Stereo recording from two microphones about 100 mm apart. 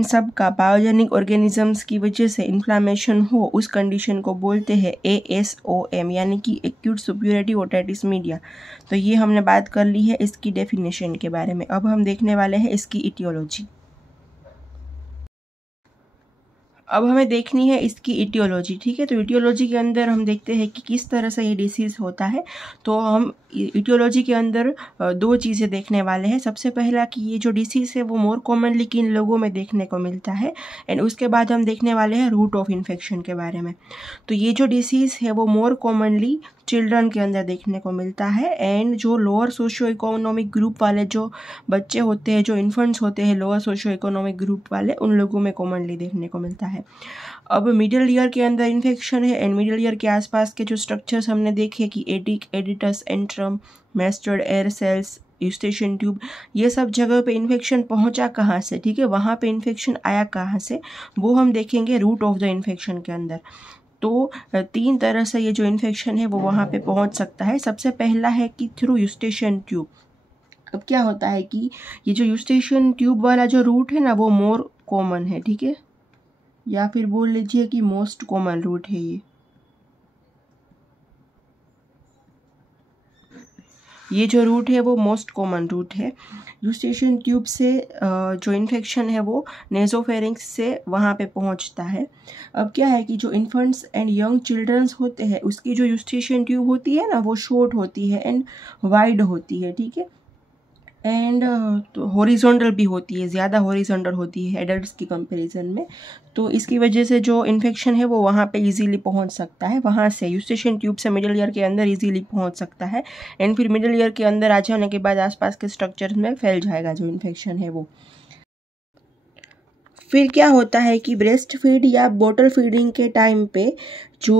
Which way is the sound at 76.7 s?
40° right (ahead or behind).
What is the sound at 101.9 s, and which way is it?
Speech, 5° right (ahead or behind).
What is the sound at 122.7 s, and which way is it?
Speech, 45° right (ahead or behind).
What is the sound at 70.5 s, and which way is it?
Speech, 35° right (ahead or behind).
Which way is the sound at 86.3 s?
35° right (ahead or behind).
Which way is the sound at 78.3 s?
10° right (ahead or behind).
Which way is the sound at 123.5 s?
55° right (ahead or behind).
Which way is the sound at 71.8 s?
15° right (ahead or behind).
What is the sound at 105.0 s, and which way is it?
Speech, 35° right (ahead or behind).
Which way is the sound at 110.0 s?
10° right (ahead or behind).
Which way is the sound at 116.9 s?
35° right (ahead or behind).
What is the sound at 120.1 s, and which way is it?
Speech, 15° right (ahead or behind).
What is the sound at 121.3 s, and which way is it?
Speech, 45° right (ahead or behind).